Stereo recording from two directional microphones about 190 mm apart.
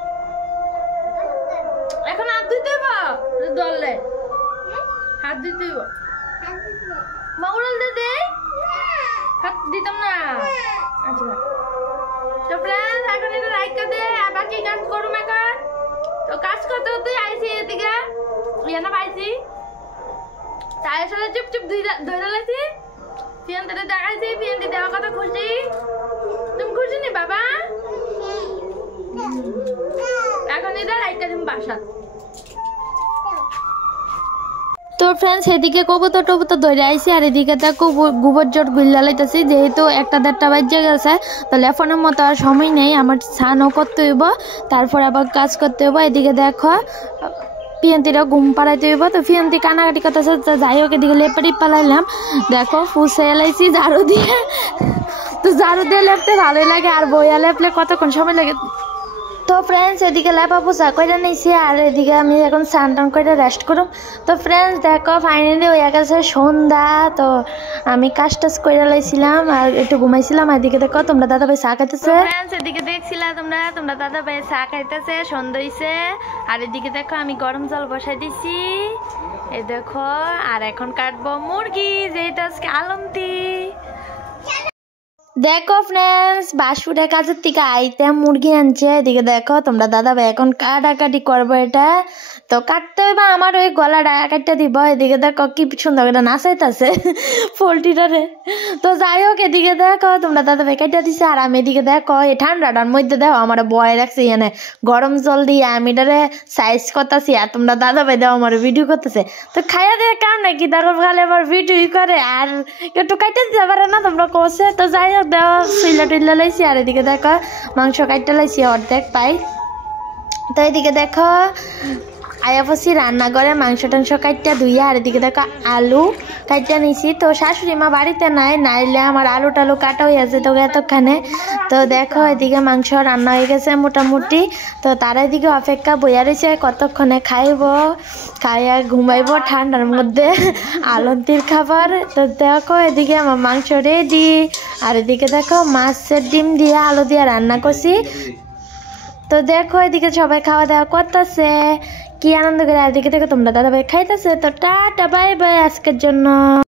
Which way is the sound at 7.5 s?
Centre (ahead or behind).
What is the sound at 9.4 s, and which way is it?
A woman's voice, centre (ahead or behind).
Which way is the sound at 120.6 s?
15° right (ahead or behind).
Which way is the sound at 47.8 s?
20° right (ahead or behind).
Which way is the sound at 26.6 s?
5° left (ahead or behind).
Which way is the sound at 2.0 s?
Centre (ahead or behind).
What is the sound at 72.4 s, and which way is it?
A woman's voice, 5° right (ahead or behind).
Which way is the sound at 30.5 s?
Centre (ahead or behind).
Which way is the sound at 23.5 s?
Centre (ahead or behind).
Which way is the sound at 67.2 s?
15° right (ahead or behind).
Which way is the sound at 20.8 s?
Centre (ahead or behind).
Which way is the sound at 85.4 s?
25° right (ahead or behind).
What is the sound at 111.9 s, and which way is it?
A woman's voice, 20° right (ahead or behind).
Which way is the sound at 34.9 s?
25° right (ahead or behind).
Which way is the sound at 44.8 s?
25° right (ahead or behind).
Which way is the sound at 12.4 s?
5° left (ahead or behind).